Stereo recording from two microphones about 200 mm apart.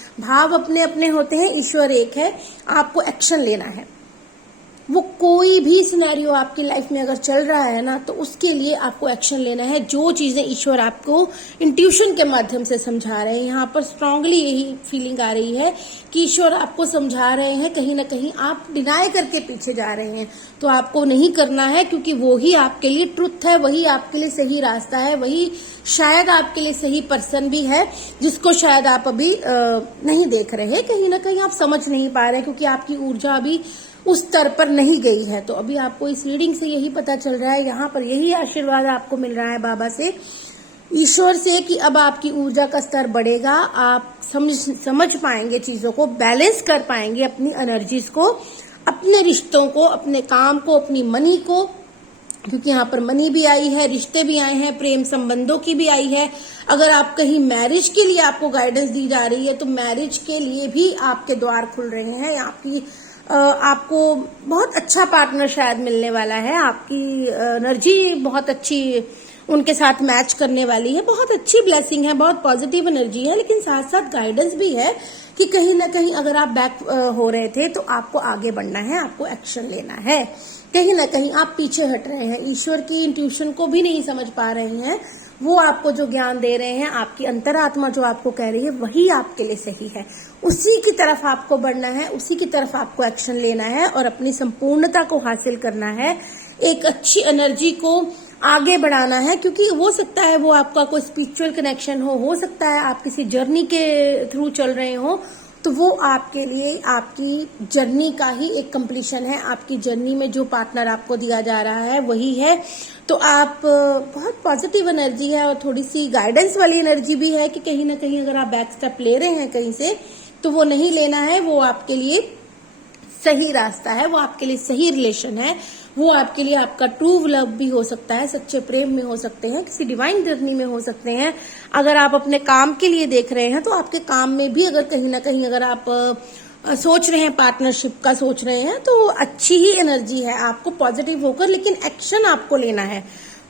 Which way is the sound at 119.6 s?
20° left (ahead or behind).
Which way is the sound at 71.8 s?
25° left (ahead or behind).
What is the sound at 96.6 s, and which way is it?
A woman's voice, 20° left (ahead or behind).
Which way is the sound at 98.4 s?
10° left (ahead or behind).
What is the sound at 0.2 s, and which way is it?
A woman's voice, 15° left (ahead or behind).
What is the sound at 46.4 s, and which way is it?
A woman's voice, centre (ahead or behind).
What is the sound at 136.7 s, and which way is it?
A woman's voice, 45° left (ahead or behind).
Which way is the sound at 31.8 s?
15° left (ahead or behind).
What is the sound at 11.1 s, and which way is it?
A woman's voice, 40° left (ahead or behind).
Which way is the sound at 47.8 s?
10° left (ahead or behind).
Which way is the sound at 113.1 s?
15° left (ahead or behind).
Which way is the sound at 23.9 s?
15° left (ahead or behind).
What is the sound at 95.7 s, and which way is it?
A woman's voice, 10° left (ahead or behind).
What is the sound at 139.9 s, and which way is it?
A woman's voice, 20° left (ahead or behind).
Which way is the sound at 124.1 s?
30° left (ahead or behind).